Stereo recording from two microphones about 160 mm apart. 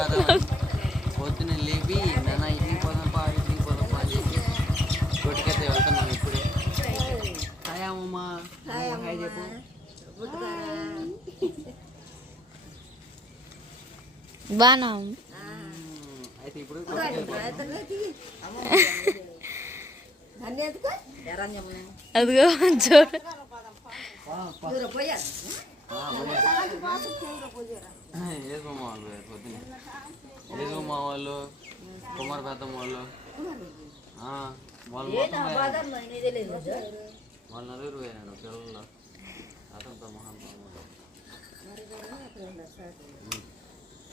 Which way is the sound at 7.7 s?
Centre (ahead or behind).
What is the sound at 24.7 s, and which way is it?
Speech, 60° right (ahead or behind).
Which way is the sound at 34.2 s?
5° left (ahead or behind).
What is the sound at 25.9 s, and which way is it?
Fowl, 50° right (ahead or behind).